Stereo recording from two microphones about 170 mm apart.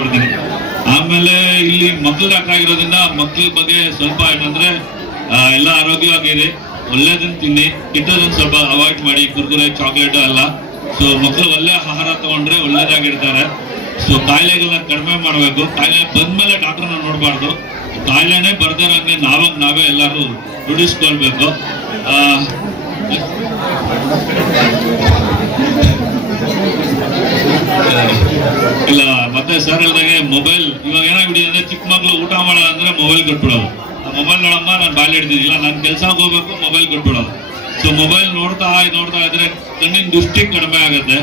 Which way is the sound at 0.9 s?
50° right (ahead or behind).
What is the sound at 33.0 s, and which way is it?
A man's voice, 50° right (ahead or behind).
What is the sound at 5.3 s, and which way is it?
A man's voice, 50° right (ahead or behind).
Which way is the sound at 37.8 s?
50° right (ahead or behind).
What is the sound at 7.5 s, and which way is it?
A man's voice, 50° right (ahead or behind).